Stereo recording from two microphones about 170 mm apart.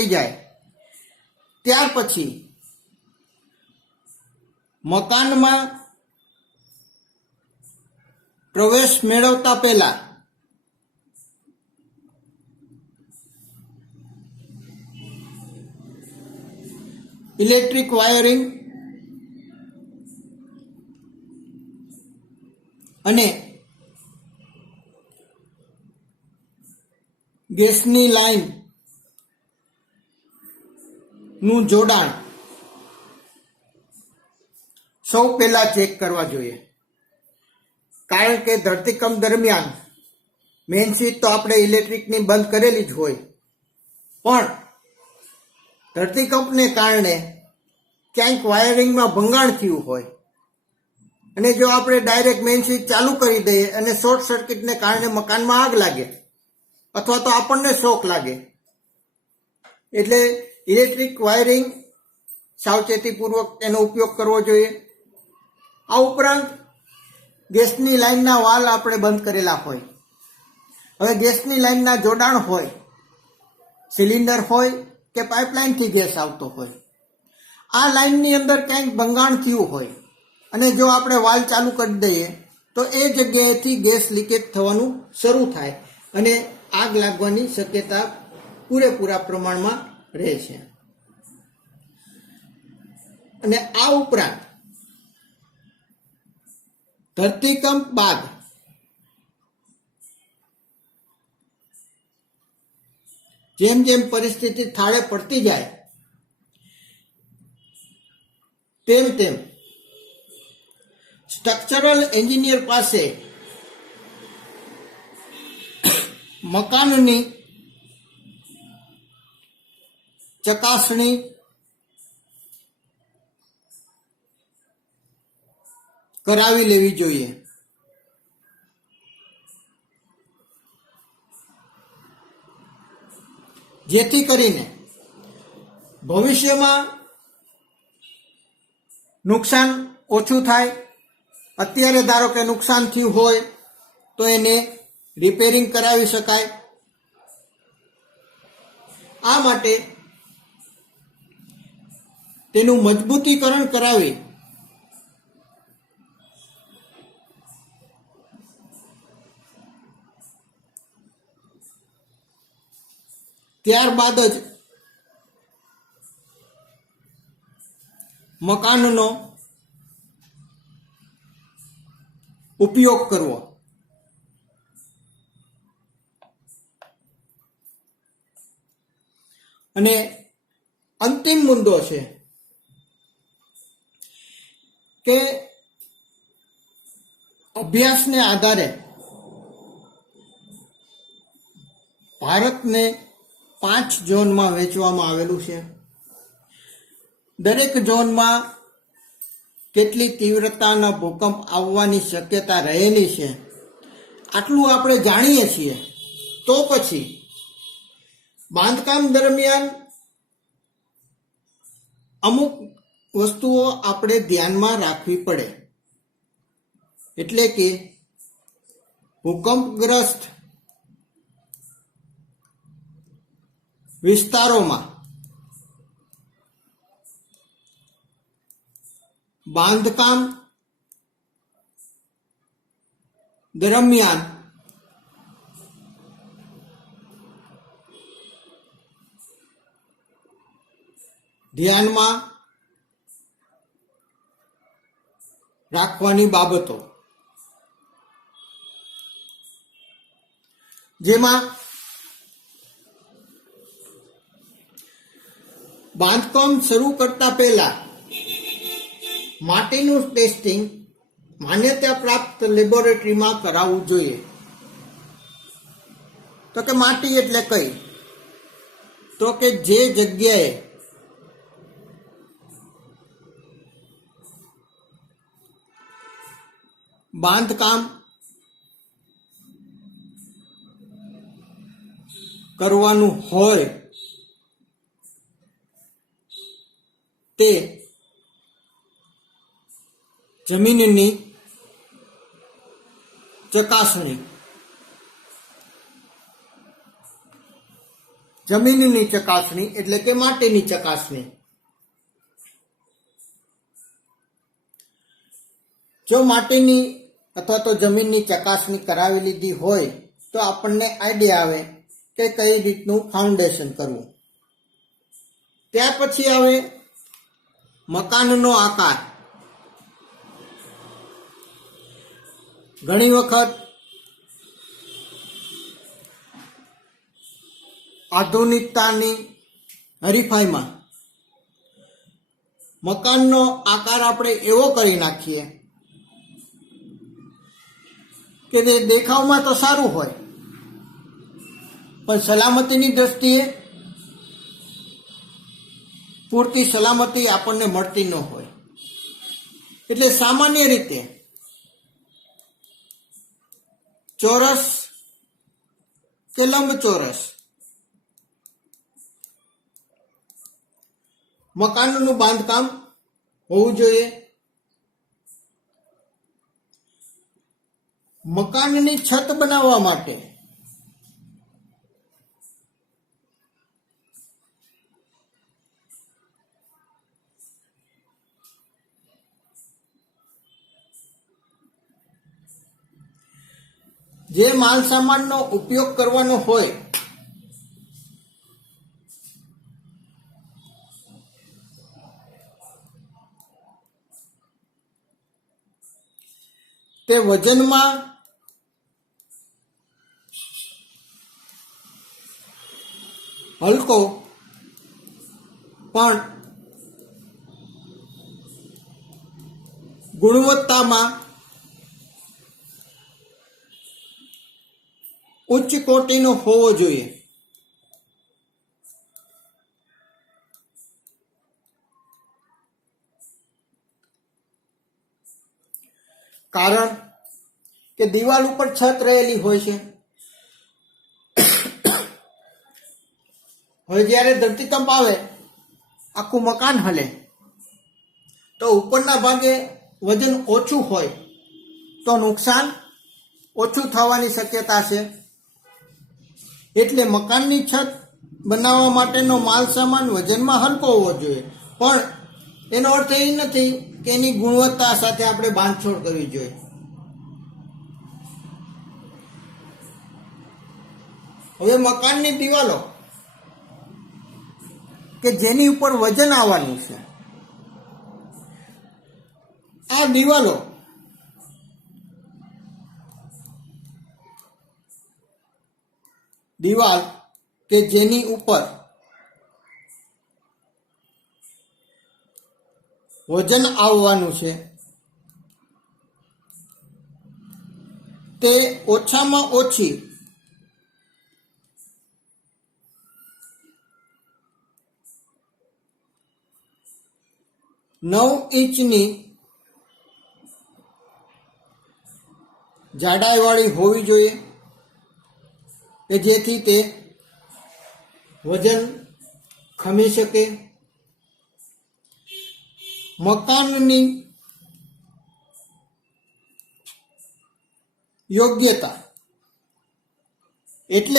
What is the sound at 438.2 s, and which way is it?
A man's voice, 25° left (ahead or behind).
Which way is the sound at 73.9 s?
20° left (ahead or behind).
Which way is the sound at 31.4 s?
35° left (ahead or behind).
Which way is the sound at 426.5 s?
20° left (ahead or behind).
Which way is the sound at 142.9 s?
35° left (ahead or behind).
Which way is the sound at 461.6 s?
45° left (ahead or behind).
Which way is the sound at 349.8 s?
35° left (ahead or behind).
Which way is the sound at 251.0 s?
20° left (ahead or behind).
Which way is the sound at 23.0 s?
35° left (ahead or behind).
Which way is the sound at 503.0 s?
30° left (ahead or behind).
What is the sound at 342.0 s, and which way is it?
A man's voice, 30° left (ahead or behind).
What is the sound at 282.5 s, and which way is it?
Speech, 35° left (ahead or behind).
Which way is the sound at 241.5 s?
35° left (ahead or behind).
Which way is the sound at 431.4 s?
25° left (ahead or behind).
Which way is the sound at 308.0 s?
25° left (ahead or behind).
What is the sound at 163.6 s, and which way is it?
A man's voice, 35° left (ahead or behind).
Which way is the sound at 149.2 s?
35° left (ahead or behind).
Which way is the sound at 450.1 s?
30° left (ahead or behind).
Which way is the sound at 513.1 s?
30° left (ahead or behind).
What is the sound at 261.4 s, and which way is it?
Speech, 50° left (ahead or behind).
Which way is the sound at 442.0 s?
20° left (ahead or behind).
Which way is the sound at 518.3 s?
35° left (ahead or behind).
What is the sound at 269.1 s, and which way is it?
Speech, 40° left (ahead or behind).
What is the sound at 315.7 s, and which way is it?
Speech, 40° left (ahead or behind).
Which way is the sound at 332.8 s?
35° left (ahead or behind).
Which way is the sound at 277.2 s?
35° left (ahead or behind).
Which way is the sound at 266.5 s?
20° left (ahead or behind).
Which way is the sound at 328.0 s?
15° left (ahead or behind).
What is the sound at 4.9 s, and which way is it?
Speech, 35° left (ahead or behind).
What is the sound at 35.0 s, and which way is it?
Speech, 25° left (ahead or behind).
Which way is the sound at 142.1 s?
20° left (ahead or behind).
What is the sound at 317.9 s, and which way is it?
Speech, 30° left (ahead or behind).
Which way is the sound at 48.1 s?
15° left (ahead or behind).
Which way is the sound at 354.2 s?
35° left (ahead or behind).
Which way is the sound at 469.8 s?
30° left (ahead or behind).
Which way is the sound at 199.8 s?
40° left (ahead or behind).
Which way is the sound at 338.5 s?
35° left (ahead or behind).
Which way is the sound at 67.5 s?
20° left (ahead or behind).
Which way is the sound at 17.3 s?
35° left (ahead or behind).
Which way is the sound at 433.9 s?
40° left (ahead or behind).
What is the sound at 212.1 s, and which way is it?
Speech, 40° left (ahead or behind).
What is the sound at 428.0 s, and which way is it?
Speech, 20° left (ahead or behind).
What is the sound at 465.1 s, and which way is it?
Speech, 20° left (ahead or behind).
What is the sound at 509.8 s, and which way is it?
Speech, 40° left (ahead or behind).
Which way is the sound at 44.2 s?
5° left (ahead or behind).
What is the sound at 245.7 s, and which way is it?
Speech, 35° left (ahead or behind).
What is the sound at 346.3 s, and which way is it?
A man's voice, 30° left (ahead or behind).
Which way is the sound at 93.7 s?
55° left (ahead or behind).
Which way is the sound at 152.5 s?
35° left (ahead or behind).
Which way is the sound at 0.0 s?
10° left (ahead or behind).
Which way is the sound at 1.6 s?
25° left (ahead or behind).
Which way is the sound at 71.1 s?
20° left (ahead or behind).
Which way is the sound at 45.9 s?
15° left (ahead or behind).